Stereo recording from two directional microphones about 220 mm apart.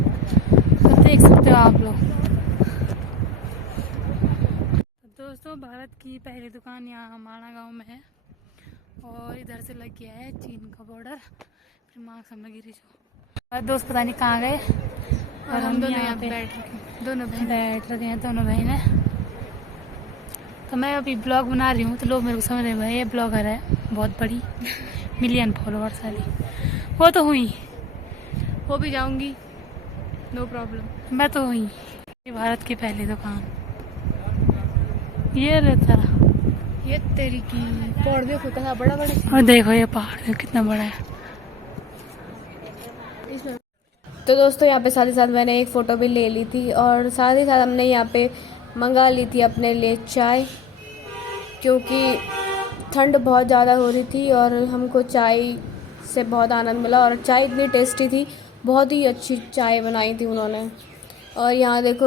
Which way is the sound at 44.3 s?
25° left (ahead or behind).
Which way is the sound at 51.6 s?
20° left (ahead or behind).